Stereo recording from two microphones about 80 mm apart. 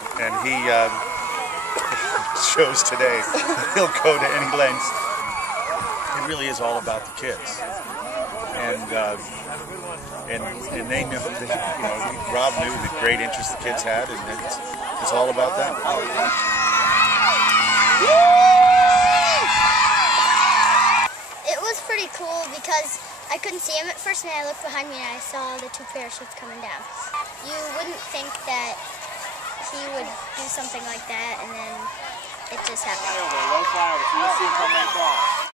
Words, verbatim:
and he uh, shows today he'll go to any lengths. It really is all about the kids, and uh, and and they know that, you know, Rob knew the great interest the kids had, and it's, it's all about them. It was pretty cool because I couldn't see him at first, and I looked behind me and I saw the two parachutes coming down. You wouldn't think that he would do something like that, and then it just happened.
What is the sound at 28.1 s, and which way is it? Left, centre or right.
Speech, centre.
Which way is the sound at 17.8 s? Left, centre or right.
Left.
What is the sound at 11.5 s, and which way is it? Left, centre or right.
Speech, left.